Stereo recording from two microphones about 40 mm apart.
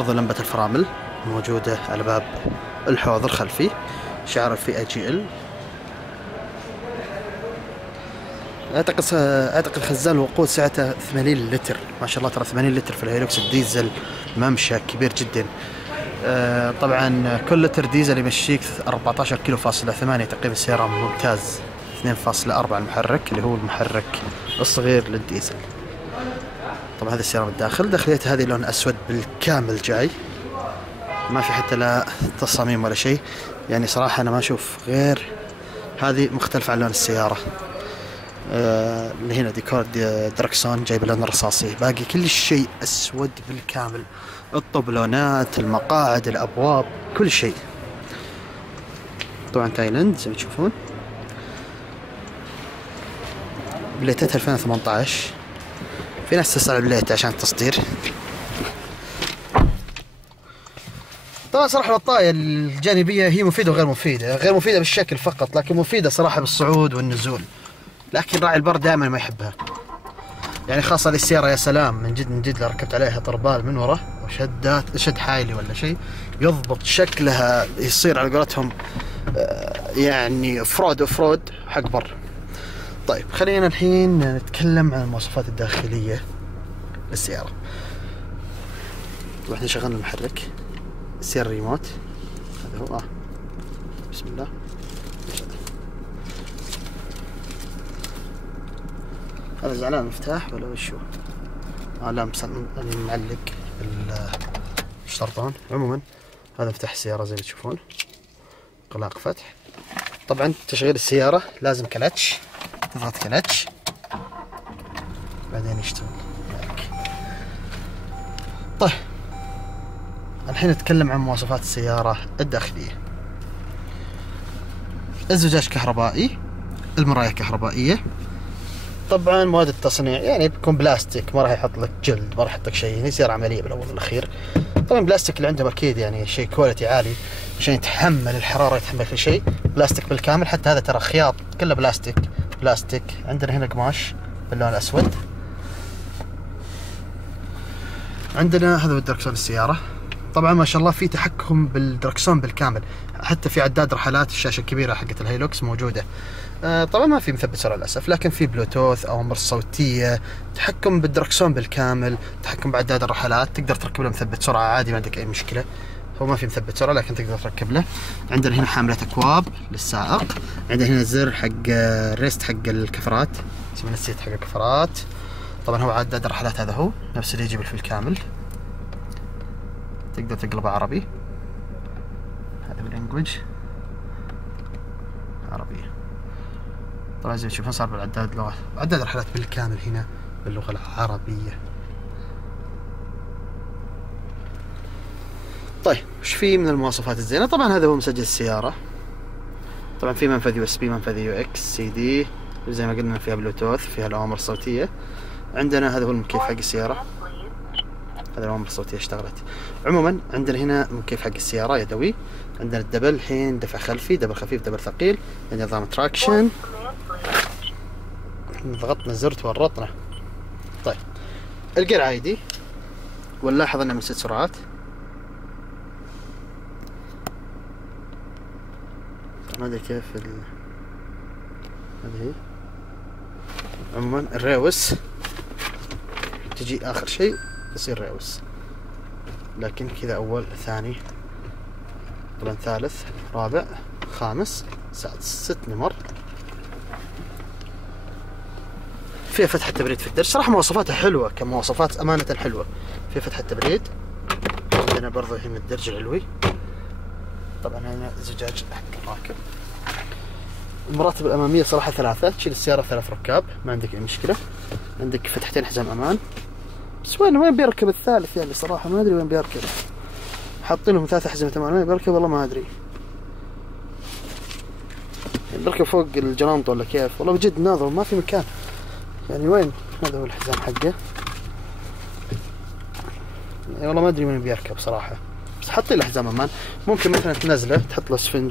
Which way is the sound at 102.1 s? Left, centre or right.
Centre.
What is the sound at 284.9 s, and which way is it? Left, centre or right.
Speech, centre.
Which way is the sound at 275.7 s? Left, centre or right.
Left.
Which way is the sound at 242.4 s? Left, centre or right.
Centre.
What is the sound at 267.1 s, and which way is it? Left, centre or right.
Speech, left.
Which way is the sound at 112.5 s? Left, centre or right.
Centre.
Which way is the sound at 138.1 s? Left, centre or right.
Centre.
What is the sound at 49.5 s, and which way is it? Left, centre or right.
Speech, centre.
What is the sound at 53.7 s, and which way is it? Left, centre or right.
Speech, centre.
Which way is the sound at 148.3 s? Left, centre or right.
Centre.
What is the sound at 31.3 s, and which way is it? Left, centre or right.
Speech, centre.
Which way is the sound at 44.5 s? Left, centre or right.
Centre.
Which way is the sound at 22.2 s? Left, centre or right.
Centre.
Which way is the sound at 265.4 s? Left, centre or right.
Left.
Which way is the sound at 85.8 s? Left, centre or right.
Centre.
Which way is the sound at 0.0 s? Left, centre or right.
Centre.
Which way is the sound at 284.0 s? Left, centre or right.
Left.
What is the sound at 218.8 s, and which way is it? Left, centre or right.
Speech, centre.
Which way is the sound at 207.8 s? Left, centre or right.
Centre.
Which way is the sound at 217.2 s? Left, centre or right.
Right.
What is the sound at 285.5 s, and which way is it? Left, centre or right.
Speech, left.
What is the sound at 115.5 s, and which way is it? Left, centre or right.
Speech, centre.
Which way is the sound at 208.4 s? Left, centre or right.
Centre.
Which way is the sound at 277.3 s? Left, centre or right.
Left.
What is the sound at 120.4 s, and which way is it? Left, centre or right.
Speech, right.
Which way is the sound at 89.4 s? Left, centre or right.
Centre.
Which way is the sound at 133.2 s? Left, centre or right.
Centre.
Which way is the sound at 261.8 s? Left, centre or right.
Left.